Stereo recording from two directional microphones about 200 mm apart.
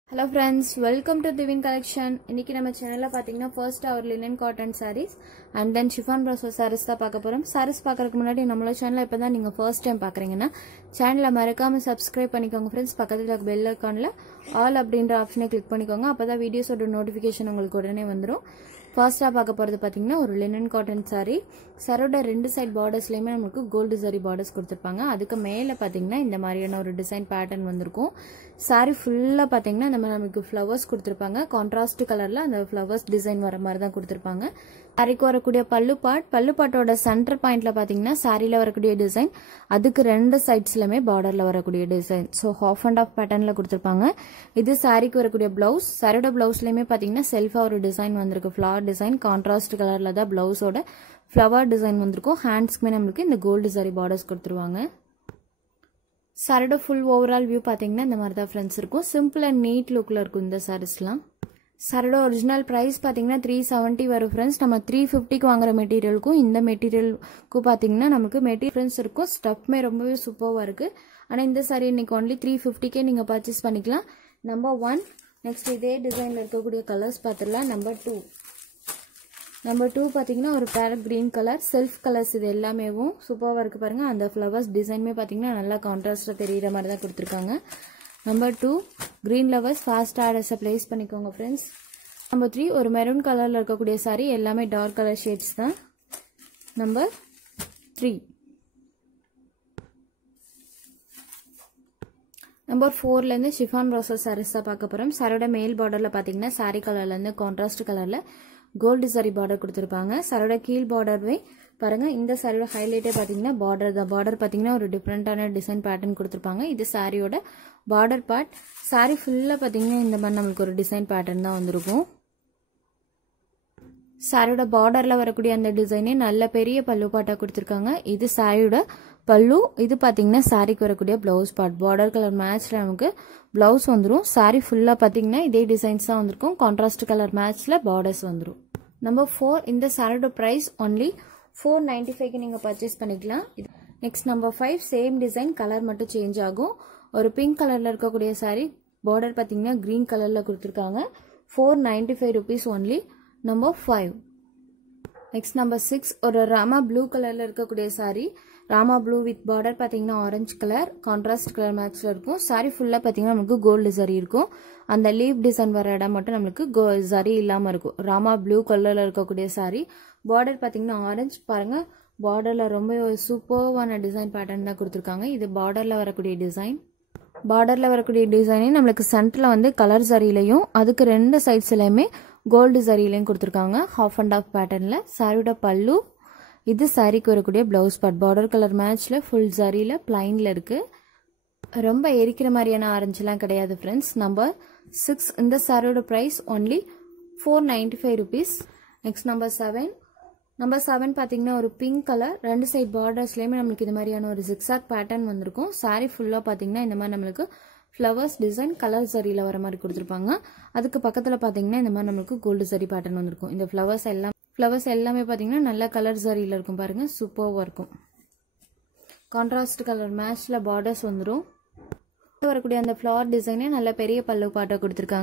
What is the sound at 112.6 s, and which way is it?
A woman's voice, 45° right (ahead or behind).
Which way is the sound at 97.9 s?
40° right (ahead or behind).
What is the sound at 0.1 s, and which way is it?
A woman's voice, 40° right (ahead or behind).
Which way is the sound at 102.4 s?
40° right (ahead or behind).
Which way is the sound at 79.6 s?
45° right (ahead or behind).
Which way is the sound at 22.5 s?
45° right (ahead or behind).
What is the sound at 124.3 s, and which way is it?
A woman's voice, 40° right (ahead or behind).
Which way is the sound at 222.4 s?
40° right (ahead or behind).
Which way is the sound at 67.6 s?
45° right (ahead or behind).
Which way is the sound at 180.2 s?
45° right (ahead or behind).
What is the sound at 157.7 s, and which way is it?
A woman's voice, 45° right (ahead or behind).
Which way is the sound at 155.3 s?
40° right (ahead or behind).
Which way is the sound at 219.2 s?
45° right (ahead or behind).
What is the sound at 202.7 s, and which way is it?
A woman's voice, 45° right (ahead or behind).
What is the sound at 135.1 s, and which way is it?
A woman's voice, 40° right (ahead or behind).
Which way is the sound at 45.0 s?
45° right (ahead or behind).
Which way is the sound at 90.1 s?
45° right (ahead or behind).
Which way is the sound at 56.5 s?
40° right (ahead or behind).